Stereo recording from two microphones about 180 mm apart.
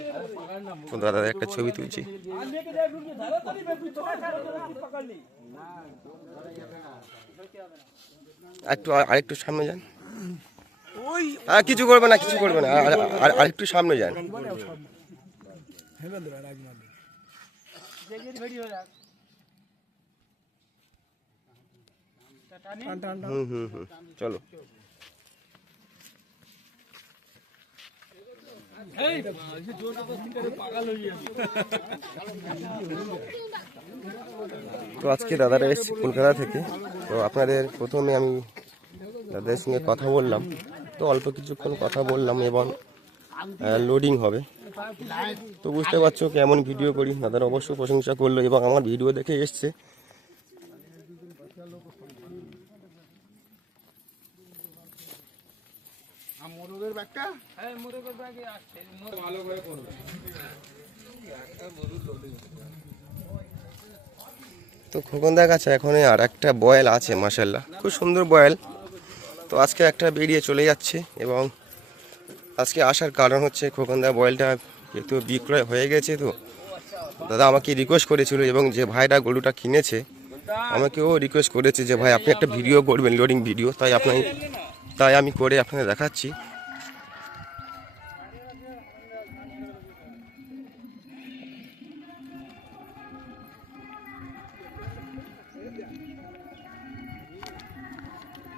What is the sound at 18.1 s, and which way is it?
Speech, 15° right (ahead or behind).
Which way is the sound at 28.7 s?
70° left (ahead or behind).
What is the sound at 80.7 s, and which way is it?
Speech, 20° right (ahead or behind).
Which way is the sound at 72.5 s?
5° right (ahead or behind).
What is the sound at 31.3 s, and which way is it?
Speech, 70° right (ahead or behind).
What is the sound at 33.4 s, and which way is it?
Children playing, 55° right (ahead or behind).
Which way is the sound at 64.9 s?
25° right (ahead or behind).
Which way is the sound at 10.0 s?
25° left (ahead or behind).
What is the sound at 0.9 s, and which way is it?
A man's voice, centre (ahead or behind).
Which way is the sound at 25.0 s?
Centre (ahead or behind).